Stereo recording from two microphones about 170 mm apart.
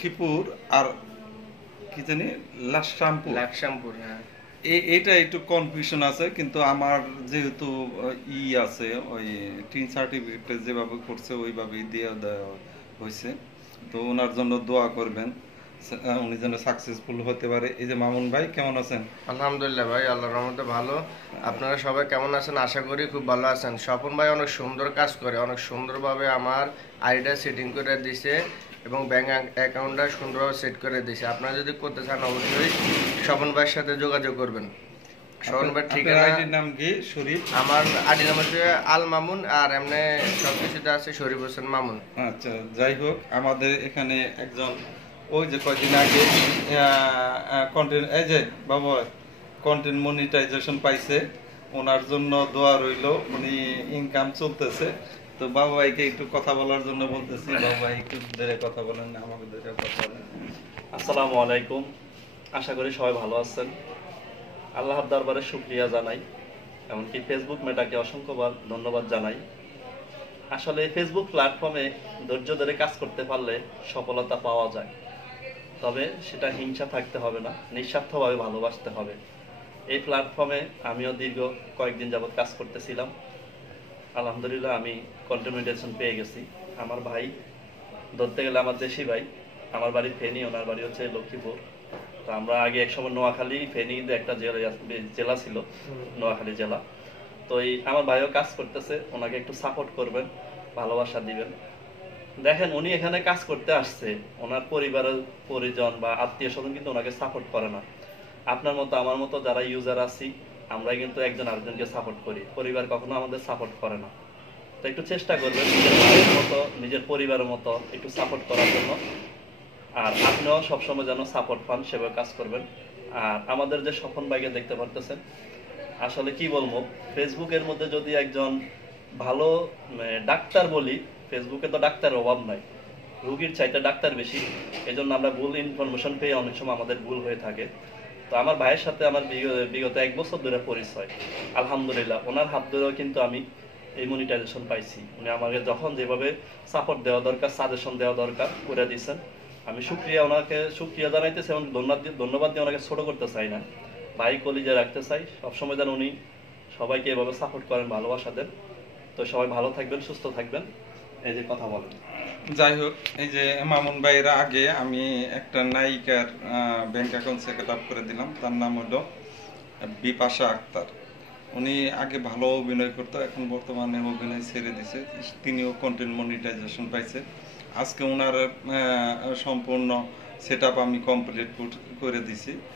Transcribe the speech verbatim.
লক্ষ্মীপুর আর কি জানি লাকসামপুর লাকসামপুর হ্যাঁ এইটা একটু কনফিউশন আছে, কিন্তু আমার যেহেতু ই আছে ওই টিন সার্টিফিকেট যেভাবে করছে ওইভাবেই দিয়ে দেওয়া হয়েছে, তো ওনার জন্য দোয়া করবেন, উনি যেন সাকসেসফুল হতে পারে। এই যে মামুন ভাই কেমন আছেন? আলহামদুলিল্লাহ ভাই, আল্লাহর রহমতে ভালো। আপনারা সবাই কেমন আছেন? আশা করি খুব ভালো আছেন। স্বপন ভাই অনেক সুন্দর কাজ করে, অনেক সুন্দরভাবে আমার আইডিটা সেটিং করে দিছে এবং ব্যাংক অ্যাকাউন্টটা সুন্দরভাবে সেট করে দিয়েছে। আপনারা যদি করতে চান অবশ্যই স্বপন ভাইয়ের সাথে যোগাযোগ করবেন। স্বপন ভাই ঠিকানা আইডির নাম কি? শরীফ। আমার আইডি নাম হচ্ছে আল মামুন, আর এমনি সবকিছুতে আছে শরীফ হোসেন মামুন। আচ্ছা, যাই হোক, আমাদের এখানে একজন ওই যে কয়েকদিন আগে কন্টেন্ট এই যে বাবা কন্টেন্ট মনিটাইজেশন পাইছে, ওনার জন্য দোয়া রইল, উনি ইনকাম চলতেছে। তো বাবা ভাইকে একটু কথা বলার জন্য বলতেছি, বাবা ভাই একটু ধরে কথা বলেন, আমাকে ধরে কথা বলেন। আসসালামু আলাইকুম, আশা করি সবাই ভালো আছেন। আল্লাহর দরবারে শুকরিয়া জানাই, এমনকি ফেসবুক মেটাকে অসংখ্যবার ধন্যবাদ জানাই। আসলে ফেসবুক প্ল্যাটফর্মে ধৈর্য ধরে কাজ করতে পারলে সফলতা পাওয়া যায়, তবে সেটা হিংসা থাকতে হবে না, নিঃস্বার্থভাবে ভালোবাসতে হবে। এই প্ল্যাটফর্মে আমিও দীর্ঘ কয়েকদিন যাবৎ কাজ করতেছিলাম, আলহামদুলিল্লাহ আমি কন্টিনিউশন পেয়ে গেছি। আমার ভাই ধরতে গেলে আমার দেশি ভাই, আমার বাড়ি ফেনী, ওনার বাড়ি হচ্ছে লক্ষ্মীপুর। তো আমরা আগে একসময় নোয়াখালী, ফেনীতে একটা জেলা ছিল, নোয়াখালী জেলা। তো এই আমার ভাইও কাজ করতেছে, ওনাকে একটু সাপোর্ট করবেন, ভালোবাসা দিবেন। দেখেন উনি এখানে কাজ করতে আসছে, ওনার পরিবারের পরিজন বা আত্মীয় স্বজন কিন্তু ওনাকে সাপোর্ট করে না। আপনার মতো আমার মতো যারা ইউজার আছি, আমরা কিন্তু একজন আরেকজনকে সাপোর্ট করি, পরিবার কখনো আমাদের সাপোর্ট করে না। তো একটু চেষ্টা করবেন নিজের ভাইয়ের মতো, নিজের পরিবারের মতো একটু সাপোর্ট করার জন্য, আর আপনিও সবসময় যেন সাপোর্ট পান সেভাবে কাজ করবেন। আর আমাদের যে স্বপন ভাইকে দেখতে পারতেছেন, আসলে কি বলবো, ফেসবুকের মধ্যে যদি একজন ভালো ডাক্তার বলি, ফেসবুকে তো ডাক্তারের অভাব নাই, রোগীর চাইতে ডাক্তার বেশি, এই জন্য আমরা ভুল ইনফরমেশন পেয়ে অনেক সময় আমাদের ভুল হয়ে থাকে। তো আমার ভাইয়ের সাথে আমার বিগত এক বছর ধরে পরিচয়, আলহামদুলিল্লাহ ওনার হাত ধরেও কিন্তু আমি এই মনিটাইজেশন পাইছি। উনি আমাকে যখন যেভাবে সাপোর্ট দেওয়া দরকার, সাজেশন দেওয়া দরকার করে দিয়েছেন। আমি শুক্রিয়া ওনাকে শুক্রিয়া জানাইতেছি এবং ধন্যবাদ দিয়ে ধন্যবাদ দিয়ে ওনাকে ছোটো করতে চাই না, ভাই কলিজা রাখতে চাই। সবসময় যেন উনি সবাইকে এভাবে সাপোর্ট করেন, ভালোবাসা দেন। তো সবাই ভালো থাকবেন, সুস্থ থাকবেন, এই যে কথা বলেন। যাই হোক, এই যে মামুন ভাইয়ের আগে আমি একটা নায়িকার ব্যাংক অ্যাকাউন্ট সেট আপ করে দিলাম, তার নাম হলো বিপাশা আক্তার। উনি আগে ভালো অভিনয় করতো, এখন বর্তমানে অভিনয় ছেড়ে দিছে, তিনিও কন্টেন্ট মনিটাইজেশন পাইছে। আজকে ওনার সম্পূর্ণ সেট আপ আমি কমপ্লিট করে দিছি।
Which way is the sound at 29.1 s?
15° left (ahead or behind).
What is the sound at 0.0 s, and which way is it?
Speech, 35° left (ahead or behind).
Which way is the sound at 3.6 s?
5° left (ahead or behind).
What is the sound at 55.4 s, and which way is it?
A man's voice, 45° left (ahead or behind).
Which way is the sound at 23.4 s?
10° left (ahead or behind).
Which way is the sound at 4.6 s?
30° left (ahead or behind).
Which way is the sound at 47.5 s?
30° left (ahead or behind).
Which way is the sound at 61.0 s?
Centre (ahead or behind).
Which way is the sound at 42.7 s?
50° left (ahead or behind).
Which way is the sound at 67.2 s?
Centre (ahead or behind).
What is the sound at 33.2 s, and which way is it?
Speech, 15° left (ahead or behind).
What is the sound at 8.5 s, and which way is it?
A man's voice, 30° left (ahead or behind).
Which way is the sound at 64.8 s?
Centre (ahead or behind).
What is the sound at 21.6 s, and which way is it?
A man's voice, 15° left (ahead or behind).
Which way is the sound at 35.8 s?
50° left (ahead or behind).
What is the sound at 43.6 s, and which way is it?
A man's voice, 35° left (ahead or behind).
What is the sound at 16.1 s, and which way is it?
Speech, 45° left (ahead or behind).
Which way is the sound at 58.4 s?
55° left (ahead or behind).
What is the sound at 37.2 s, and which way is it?
Speech, 65° left (ahead or behind).